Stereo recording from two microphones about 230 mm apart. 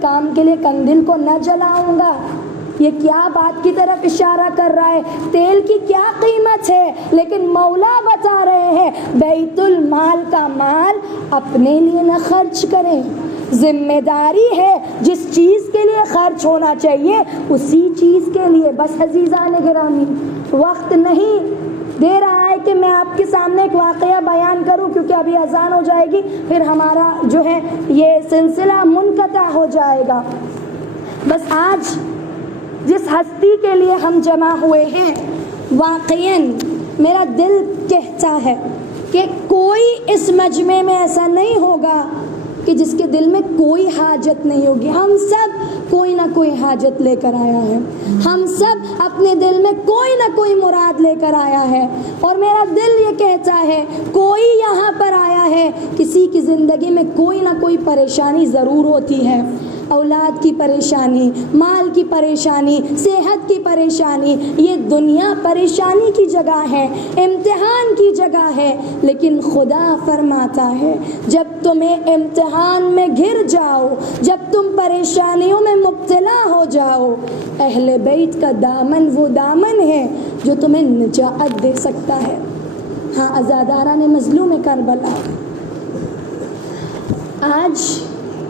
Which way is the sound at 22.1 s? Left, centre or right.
Left.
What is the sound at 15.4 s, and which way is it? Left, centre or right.
A woman's voice, left.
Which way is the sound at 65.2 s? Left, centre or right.
Left.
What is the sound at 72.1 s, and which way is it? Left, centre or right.
A woman's voice, left.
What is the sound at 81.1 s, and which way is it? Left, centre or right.
A woman's voice, left.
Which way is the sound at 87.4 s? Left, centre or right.
Left.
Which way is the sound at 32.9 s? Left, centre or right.
Centre.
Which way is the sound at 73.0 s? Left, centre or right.
Left.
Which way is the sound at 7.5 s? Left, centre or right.
Left.